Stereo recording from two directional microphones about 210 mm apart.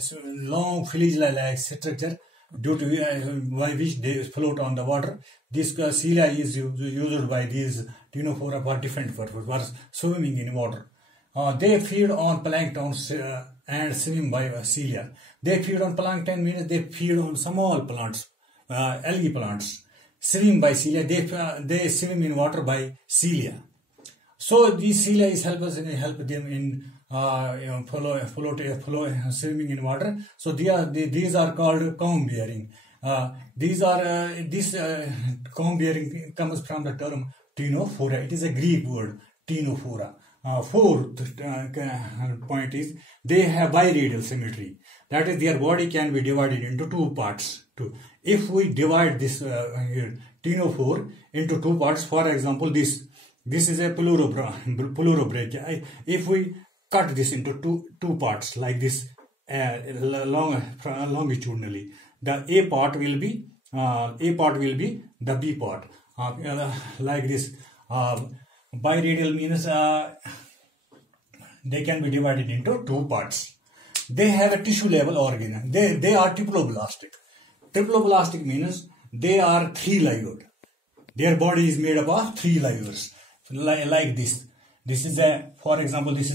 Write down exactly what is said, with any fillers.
long flagella-like structure due to uh, by which they float on the water. This uh, cilia is used by these ctenophora for different purposes, for swimming in water. Uh, they feed on plankton uh, and swim by uh, cilia. They feed on plankton means they feed on small plants, uh, algae plants. Swim by cilia. They uh, they swim in water by cilia. So these cilia is help us in help them in uh, you know, follow, float, float, swimming in water. So they are they, these are called comb bearing. Uh, these are uh, this uh, comb bearing comes from the term ctenophora. It is a Greek word, ctenophora. Uh, fourth uh, point is they have biradial symmetry. That is, their body can be divided into two parts. Two. If we divide this uh, ctenophore into two parts, for example, this this is a pleurobrachia. If we cut this into two two parts like this, uh, long longitudinally, the A part will be uh, A part will be the B part, uh, like this. Uh, Biradial means uh, they can be divided into two parts. They have a tissue level organ. They, they are triploblastic. Triploblastic means they are three-layered. Their body is made up of three layers, like, like this. This is a, for example, this is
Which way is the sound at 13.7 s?
30° right (ahead or behind).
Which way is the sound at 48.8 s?
30° right (ahead or behind).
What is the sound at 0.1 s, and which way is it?
A man's voice, 25° right (ahead or behind).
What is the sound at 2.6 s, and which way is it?
A man's voice, 25° right (ahead or behind).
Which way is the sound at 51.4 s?
20° right (ahead or behind).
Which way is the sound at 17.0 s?
25° right (ahead or behind).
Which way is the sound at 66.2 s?
30° right (ahead or behind).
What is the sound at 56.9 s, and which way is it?
Speech, 25° right (ahead or behind).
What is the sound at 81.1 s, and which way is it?
A man's voice, 30° right (ahead or behind).